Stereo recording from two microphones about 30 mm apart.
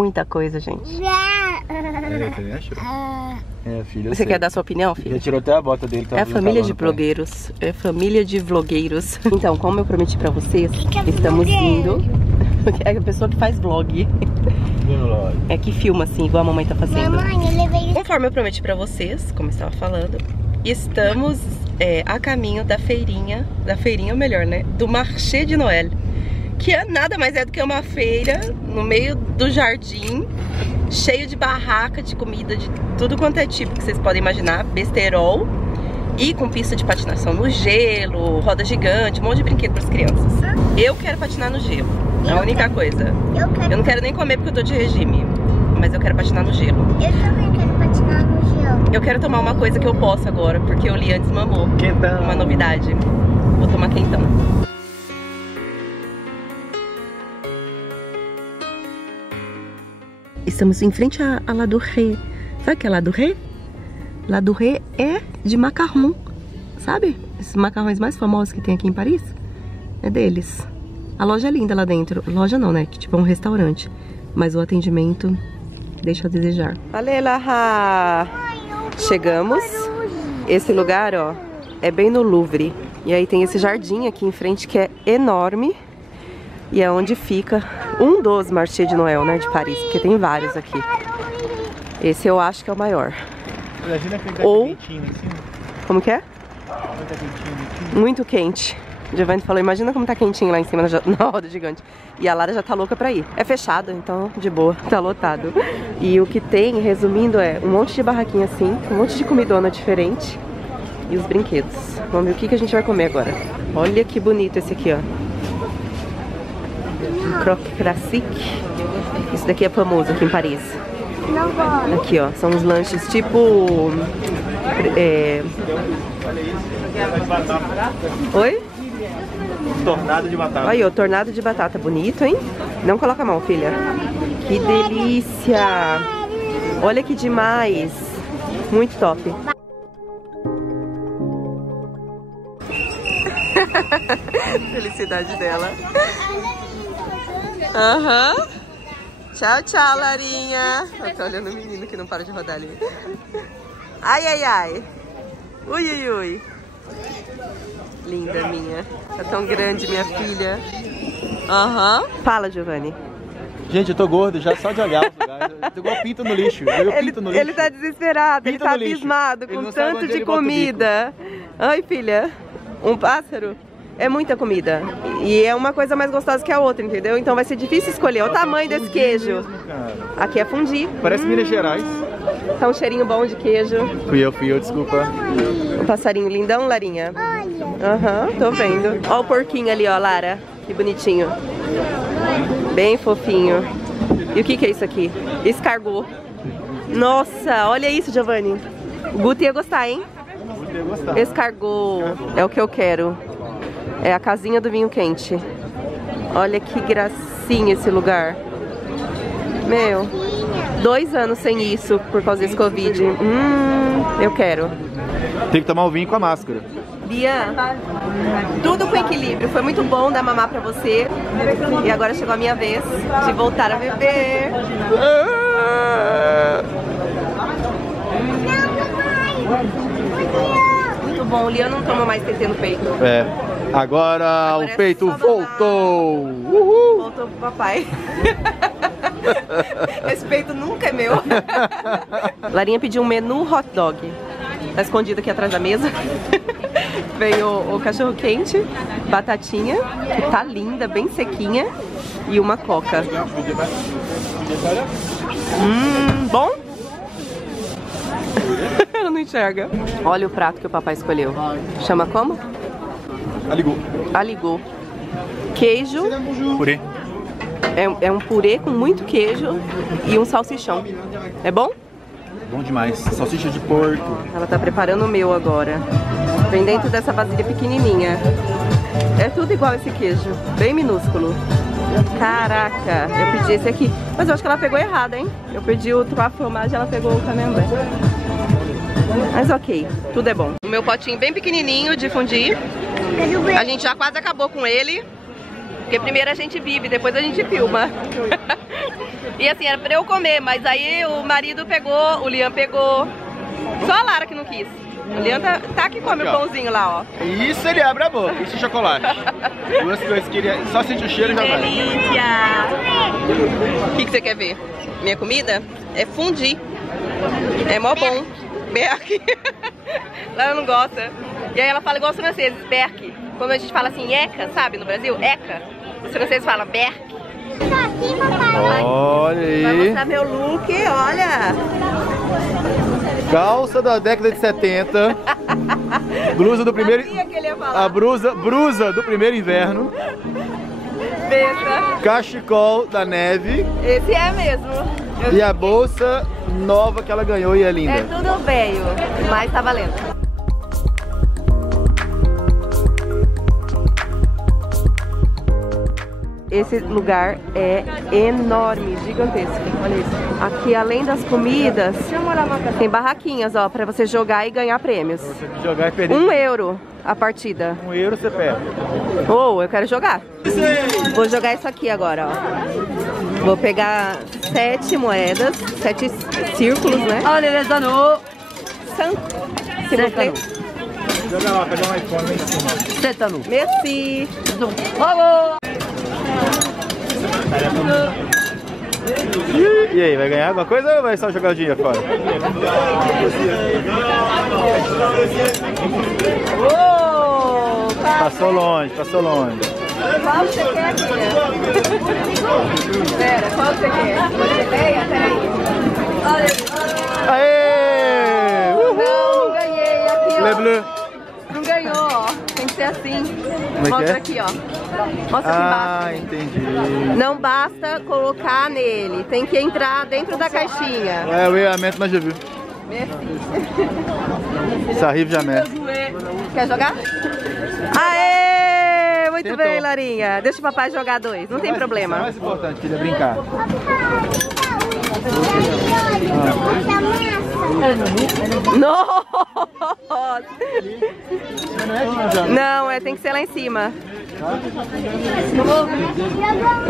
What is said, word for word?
Muita coisa, gente. É, eu também acho. É, filho, Você sei. quer dar sua opinião, filho? Já tirou até a bota dele. É a família de blogueiros. É família de vlogueiros. Então, como eu prometi pra vocês, estamos indo... É a pessoa que faz vlog. É que filma assim, igual a mamãe tá fazendo. Mamãe, eu levei... Conforme eu prometi pra vocês, como eu estava falando, estamos é, a caminho da feirinha. Da feirinha, ou melhor, né? Do Marché de Noël. Que é nada mais é do que uma feira no meio do jardim, cheio de barraca de comida de tudo quanto é tipo que vocês podem imaginar, besterol, e com pista de patinação no gelo, roda gigante, um monte de brinquedo para as crianças. Eu quero patinar no gelo, é a única coisa. Eu, quero... eu não quero nem comer porque eu tô de regime, mas eu quero patinar no gelo. Eu também quero patinar no gelo. Eu quero tomar uma coisa que eu posso agora, porque eu li antes mamou. Quentão. Uma novidade. Vou tomar quentão. Estamos em frente a, a La Durée. Sabe o que é La Durée? La Durée é de macarrão. Sabe? Esses macarrões mais famosos que tem aqui em Paris. É deles. A loja é linda lá dentro. Loja não, né? Que tipo é um restaurante. Mas o atendimento deixa a desejar. Alelah! Chegamos. Esse lugar, ó, é bem no Louvre. E aí tem esse jardim aqui em frente que é enorme. E é onde fica um dos Marché de Noël, né, de Paris, porque tem vários aqui. Esse eu acho que é o maior. Ou, como que é? Muito quente. O Giovanni falou, imagina como tá quentinho lá em cima na roda gigante. E a Lara já tá louca pra ir. É fechado, então de boa, tá lotado. E o que tem, resumindo, é um monte de barraquinha assim, um monte de comidona diferente. E os brinquedos. Vamos ver o que, que a gente vai comer agora. Olha que bonito esse aqui, ó. Croque classique. Isso daqui é famoso aqui em Paris. Aqui, ó, são os lanches tipo... É... Oi? Tornado de batata. Aí, ó, tornado de batata. Bonito, hein? Não coloca a mão, filha. Que delícia! Olha que demais! Muito top. Felicidade dela. Aham. Uhum. Tchau, tchau, Larinha. Eu tô olhando o menino que não para de rodar ali. Ai, ai, ai. Ui, ui, ui. Linda minha. Tá tão grande, minha filha. Aham. Uhum. Fala, Giovanni. Gente, eu tô gordo já só de olhar os lugares. Eu tô igual pinto no lixo. Eu ele, pinto no lixo. Ele tá desesperado, pinto ele tá abismado com tanto de comida. Ai, filha. Um pássaro? É muita comida. E é uma coisa mais gostosa que a outra, entendeu? Então vai ser difícil escolher. Olha o tamanho desse queijo. Mesmo, aqui é fondue. Parece hum. Minas Gerais. Tá um cheirinho bom de queijo. Fui eu, fui eu, desculpa. Um passarinho lindão, Larinha? Aham, uhum, tô vendo. Olha o porquinho ali, ó, Lara. Que bonitinho. Bem fofinho. E o que que é isso aqui? Escargot. Nossa, olha isso, Giovanni. O Guto ia gostar, hein? Guto ia gostar. Escargot. É o que eu quero. É a casinha do vinho quente. Olha que gracinha esse lugar. Meu, dois anos sem isso por causa desse Covid. Hum, eu quero. Tem que tomar o vinho com a máscara. Bia, tudo com equilíbrio. Foi muito bom dar mamar pra você. E agora chegou a minha vez de voltar a beber. Muito bom, o Lian não toma mais T T no peito. É. Agora, Agora o é peito voltou! Uhul. Voltou pro papai. Esse peito nunca é meu. Larinha pediu um menu hot dog. Tá escondido aqui atrás da mesa. Veio o, o cachorro quente, batatinha, que tá linda, bem sequinha, e uma coca. Hum, bom? Ela não enxerga. Olha o prato que o papai escolheu. Chama como? Aligot. Aligot. Queijo. Purê. É, é um purê com muito queijo e um salsichão. É bom? Bom demais. Salsicha de porco. Ela tá preparando o meu agora. Vem dentro dessa vasilha pequenininha. É tudo igual esse queijo. Bem minúsculo. Caraca, eu pedi esse aqui. Mas eu acho que ela pegou errado, hein? Eu pedi o trois fromage e ela pegou o camembert. Mas ok, tudo é bom. O meu potinho bem pequenininho de fondue. A gente já quase acabou com ele. Porque primeiro a gente vive, depois a gente filma. E assim, era pra eu comer, mas aí o marido pegou, o Liam pegou. Só a Lara que não quis. O Liam tá, tá que come aqui, o pãozinho lá, ó. Isso ele abre a boca, isso é chocolate. Duas coisas que ele só sente o cheiro e já vai. Delícia! O que, que você quer ver? Minha comida é fondue. É mó bom. Berk. Ela não gosta. E aí ela fala igual os franceses, berk. Quando a gente fala assim, eca, sabe, no Brasil? Eca. Os franceses falam berk. Olha aí. Vai mostrar meu look, olha. Calça da década de setenta. Blusa do primeiro... Que ele ia falar. A brusa, brusa do primeiro inverno. Besta. Cachecol da neve. Esse é mesmo. Eu e a bolsa nova que ela ganhou e é linda. É tudo velho, mas tá valendo. Esse lugar é enorme, gigantesco. Olha isso. Aqui, além das comidas, tem barraquinhas, ó, pra você jogar e ganhar prêmios. Jogar e perder. Um euro a partida. Um euro você perde. Oh, eu quero jogar. Vou jogar isso aqui agora, ó. Vou pegar sete moedas, sete círculos, né? Olha, ele danou. S'il vous plaît. Joga lá, pegar um iPhone lá em cima. Sétano. Merci. Bravo. E aí, vai ganhar alguma coisa ou vai só jogar o dinheiro fora? Oh, passou longe, passou longe. Qual você quer, filha? Pera, qual você quer? Você leia? Peraí. Olha. Aê! Uhul. Não, não ganhei. Aqui, ó. Le bleu. Não ganhou, ó. Tem que ser assim. Como Mostra é que é? aqui, ó. Mostra ah, aqui embaixo. Entendi. Não basta colocar nele, tem que entrar dentro da caixinha. É, oui, à maintenant je vu. Ça arrive jamais. Quer jogar? Aê! Muito Tentou. bem, Larinha. Deixa o papai jogar dois, não tem problema. É mais importante, filha, brincar. Nossa! Não, é, tem que ser lá em cima.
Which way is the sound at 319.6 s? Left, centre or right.
Centre.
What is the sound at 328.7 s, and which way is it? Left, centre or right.
Speech, centre.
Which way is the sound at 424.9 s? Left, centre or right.
Centre.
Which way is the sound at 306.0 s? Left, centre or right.
Left.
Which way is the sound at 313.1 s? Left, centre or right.
Left.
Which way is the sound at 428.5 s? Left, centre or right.
Centre.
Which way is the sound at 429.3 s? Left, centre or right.
Centre.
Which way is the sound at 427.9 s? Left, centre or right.
Centre.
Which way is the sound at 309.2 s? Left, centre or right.
Left.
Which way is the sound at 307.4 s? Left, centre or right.
Centre.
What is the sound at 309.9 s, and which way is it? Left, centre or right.
Speech, centre.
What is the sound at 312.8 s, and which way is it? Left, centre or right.
Speech, centre.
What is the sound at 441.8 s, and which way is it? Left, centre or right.
Speech, centre.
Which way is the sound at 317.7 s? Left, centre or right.
Left.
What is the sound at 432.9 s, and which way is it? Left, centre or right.
Speech, centre.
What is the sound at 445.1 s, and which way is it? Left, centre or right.
Speech, centre.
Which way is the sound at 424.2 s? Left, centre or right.
Centre.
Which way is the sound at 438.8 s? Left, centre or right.
Right.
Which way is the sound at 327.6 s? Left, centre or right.
Right.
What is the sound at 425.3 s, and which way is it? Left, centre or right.
Speech, centre.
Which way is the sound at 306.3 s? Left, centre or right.
Left.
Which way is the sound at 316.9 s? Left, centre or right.
Centre.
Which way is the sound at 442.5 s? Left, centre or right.
Centre.